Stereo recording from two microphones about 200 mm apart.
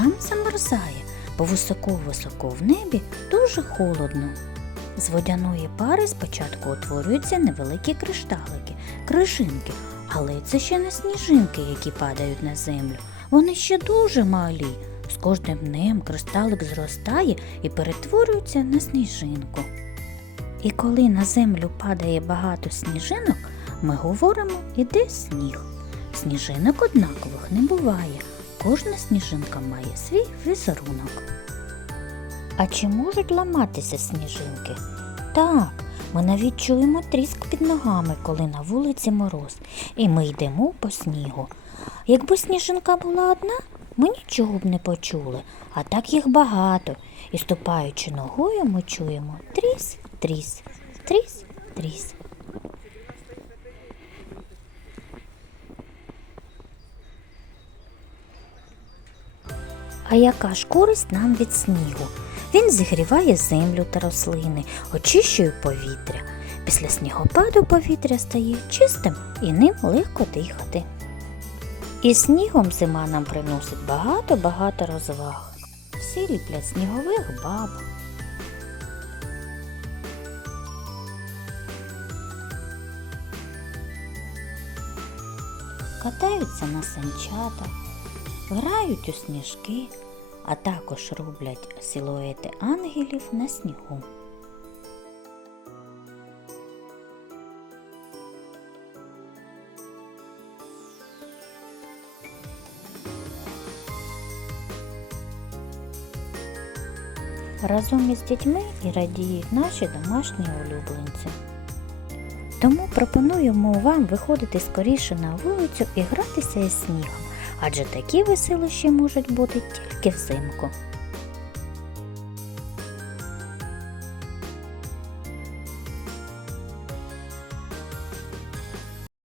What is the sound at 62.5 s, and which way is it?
Speech, 45° left (ahead or behind).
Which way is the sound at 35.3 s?
35° left (ahead or behind).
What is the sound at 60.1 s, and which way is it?
Speech, 40° left (ahead or behind).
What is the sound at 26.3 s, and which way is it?
Speech, 55° left (ahead or behind).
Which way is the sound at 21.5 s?
55° left (ahead or behind).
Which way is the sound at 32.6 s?
35° left (ahead or behind).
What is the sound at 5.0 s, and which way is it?
Speech, 55° left (ahead or behind).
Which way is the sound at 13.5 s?
55° left (ahead or behind).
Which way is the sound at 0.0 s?
55° left (ahead or behind).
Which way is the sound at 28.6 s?
55° left (ahead or behind).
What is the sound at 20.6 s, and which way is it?
Speech, 55° left (ahead or behind).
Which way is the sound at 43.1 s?
35° left (ahead or behind).